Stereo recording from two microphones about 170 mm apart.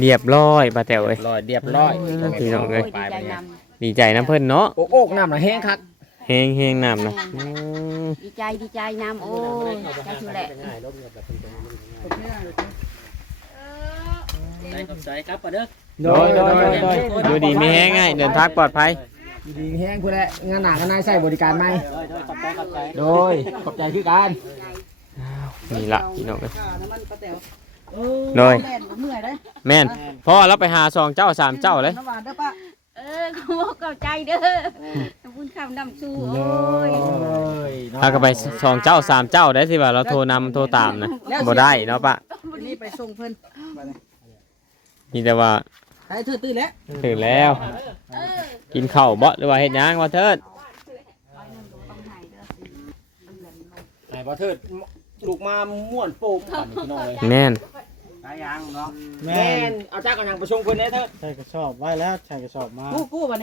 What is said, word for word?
เรียบร้อยป้าแต๋วเอ้ยเรียบร้อยพี่น้องเอ้ยดีใจน้ำเพิ่นเนาะโอ๊กน้ำน่ะแห้งคักแห้งแห้งน้ำนะดีใจดีใจน้ำโอ้ใจชูแหละได้ขอบใจครับป้าเด้อโดยโดยโดยดูดีมีแห้งง่ายเดินทางปลอดภัยดีแห้งเพื่อแหละงานหนักงานนายใส่บริการไหมโดยขอบใจที่การนี่ละพี่น้องเลยโดยแม่นพ่อเราไปหาซองเจ้าสามเจ้าเลยเออขอบขอบใจเด้อขอบคุณคำนำสู้โอ้ยถ้าก็ไปซองเจ้าสามเจ้าได้สิว่าเราโทรนำโทรตามนะบ่ได้เนาะปะนี่ไปส่งเพิ่นนี่แต่ว่าใครเธอตื่นแล้วตื่นแล้วกินข้าวบ่หรือว่าเฮ็ดหยังว่าเถิดไหนบ่เถิดลูกมาม่วนโป่งกันพี่น้องเลยแม่นตายยังเนาะแม่นเอาจักกันยังไปส่งเพิ่นได้เถิดใส่กระสอบไว้แล้วใส่กระสอบมากู้ๆ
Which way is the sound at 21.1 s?
60° right (ahead or behind).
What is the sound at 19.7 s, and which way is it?
Speech, 55° right (ahead or behind).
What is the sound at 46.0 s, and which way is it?
Speech, 25° right (ahead or behind).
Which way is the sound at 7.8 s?
20° left (ahead or behind).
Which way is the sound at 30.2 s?
40° left (ahead or behind).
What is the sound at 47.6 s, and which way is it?
Speech, 50° right (ahead or behind).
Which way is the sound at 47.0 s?
30° left (ahead or behind).